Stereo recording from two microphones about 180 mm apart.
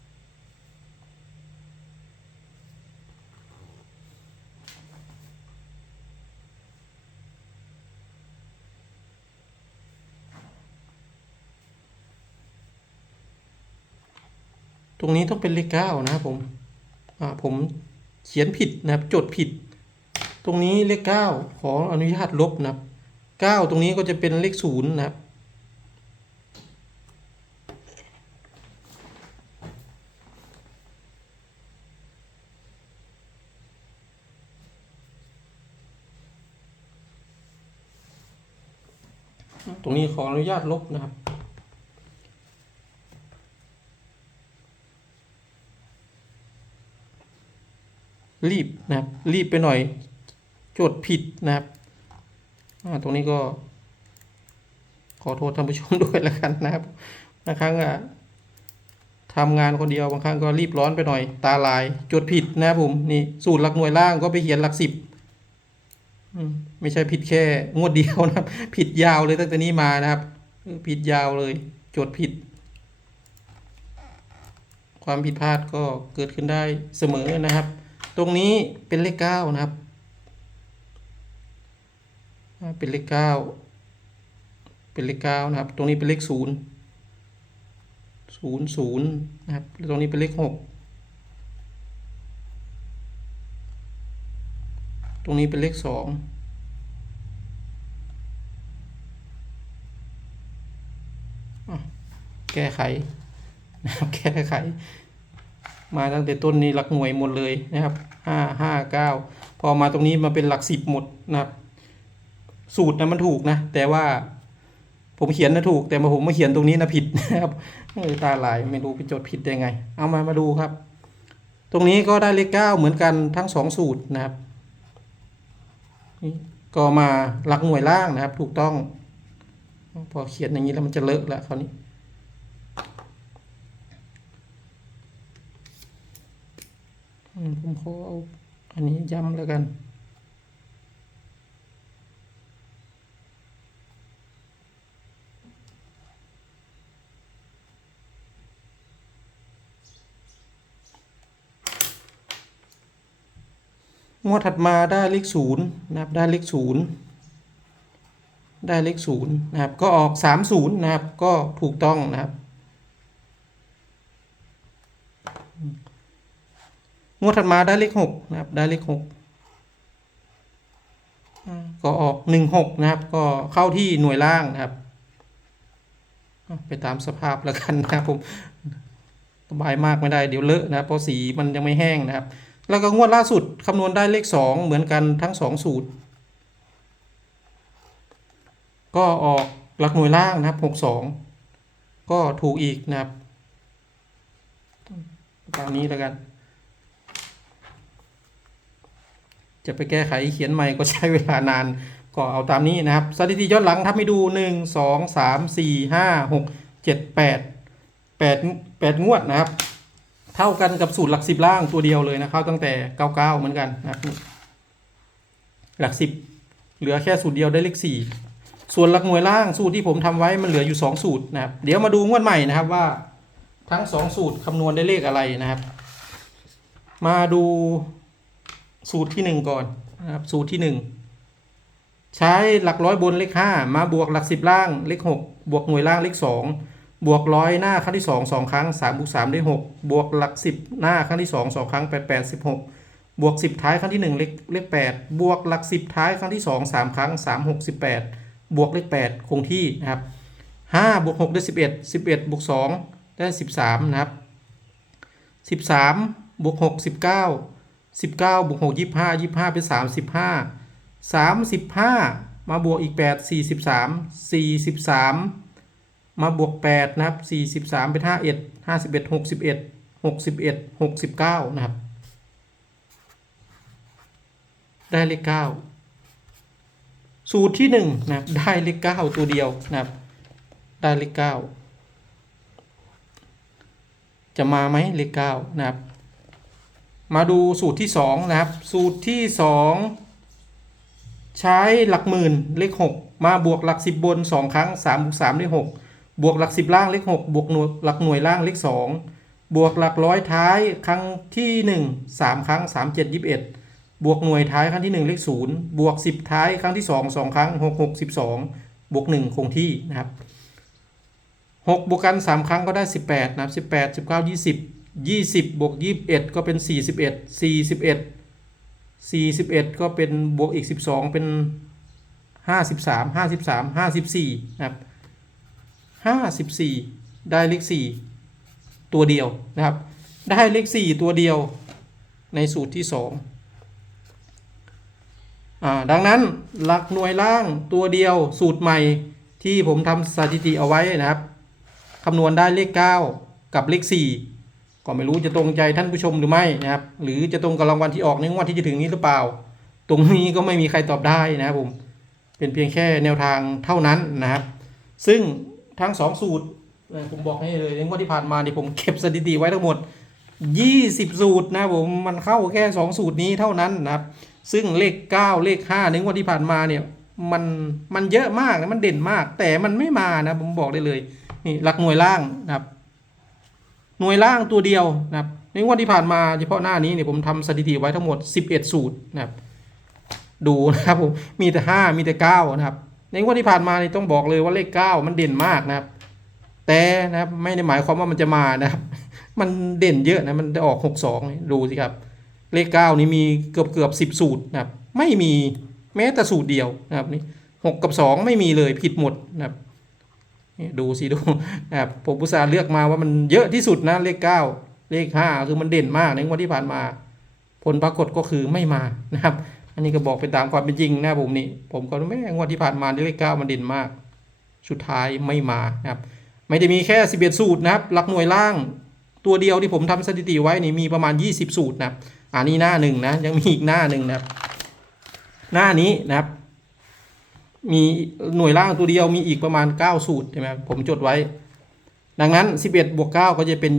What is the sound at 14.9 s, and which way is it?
A man's voice, 5° right (ahead or behind).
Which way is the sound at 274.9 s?
5° right (ahead or behind).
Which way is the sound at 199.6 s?
5° right (ahead or behind).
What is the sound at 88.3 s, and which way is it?
Speech, 5° left (ahead or behind).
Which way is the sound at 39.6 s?
5° left (ahead or behind).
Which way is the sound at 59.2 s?
5° left (ahead or behind).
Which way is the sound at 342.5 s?
5° right (ahead or behind).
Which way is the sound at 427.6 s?
5° right (ahead or behind).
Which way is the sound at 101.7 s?
Centre (ahead or behind).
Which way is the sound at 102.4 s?
5° right (ahead or behind).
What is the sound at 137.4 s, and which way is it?
Speech, 5° left (ahead or behind).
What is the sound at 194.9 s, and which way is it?
Speech, 5° right (ahead or behind).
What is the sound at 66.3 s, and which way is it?
Speech, 5° left (ahead or behind).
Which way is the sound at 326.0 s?
5° right (ahead or behind).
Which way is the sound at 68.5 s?
5° left (ahead or behind).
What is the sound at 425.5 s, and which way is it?
Speech, 5° right (ahead or behind).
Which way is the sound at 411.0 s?
10° right (ahead or behind).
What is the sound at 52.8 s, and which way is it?
Speech, 5° left (ahead or behind).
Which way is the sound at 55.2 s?
5° left (ahead or behind).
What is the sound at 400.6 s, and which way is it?
A man's voice, centre (ahead or behind).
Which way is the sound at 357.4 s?
25° left (ahead or behind).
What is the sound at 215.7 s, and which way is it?
Speech, 10° right (ahead or behind).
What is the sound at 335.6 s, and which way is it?
Speech, 5° right (ahead or behind).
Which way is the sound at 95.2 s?
Centre (ahead or behind).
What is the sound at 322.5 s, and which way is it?
Speech, 15° right (ahead or behind).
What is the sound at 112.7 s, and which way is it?
A man's voice, 10° left (ahead or behind).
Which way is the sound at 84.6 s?
5° left (ahead or behind).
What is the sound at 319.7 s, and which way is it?
Speech, 10° right (ahead or behind).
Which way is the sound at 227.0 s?
10° right (ahead or behind).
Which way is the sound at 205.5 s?
10° right (ahead or behind).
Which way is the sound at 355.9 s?
20° left (ahead or behind).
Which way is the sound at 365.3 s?
5° right (ahead or behind).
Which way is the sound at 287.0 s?
5° right (ahead or behind).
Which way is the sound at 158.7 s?
Centre (ahead or behind).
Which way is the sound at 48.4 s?
5° left (ahead or behind).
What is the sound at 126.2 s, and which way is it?
Speech, centre (ahead or behind).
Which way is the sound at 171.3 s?
Centre (ahead or behind).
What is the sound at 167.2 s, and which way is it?
A woman's voice, 5° right (ahead or behind).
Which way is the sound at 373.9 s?
5° right (ahead or behind).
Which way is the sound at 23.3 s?
Centre (ahead or behind).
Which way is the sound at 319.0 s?
10° right (ahead or behind).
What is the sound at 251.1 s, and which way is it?
Speech, centre (ahead or behind).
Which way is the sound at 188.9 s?
5° right (ahead or behind).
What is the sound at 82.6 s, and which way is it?
Speech, 5° left (ahead or behind).